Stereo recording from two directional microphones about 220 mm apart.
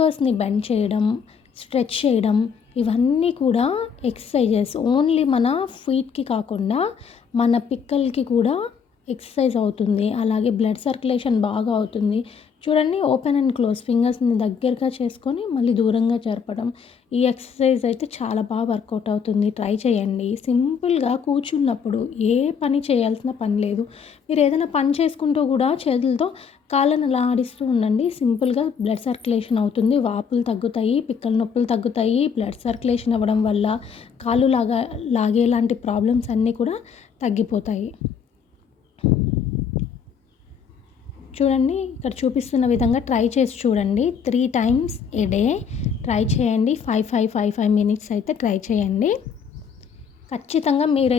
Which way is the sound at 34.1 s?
25° left (ahead or behind).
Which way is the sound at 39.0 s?
25° left (ahead or behind).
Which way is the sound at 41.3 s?
30° left (ahead or behind).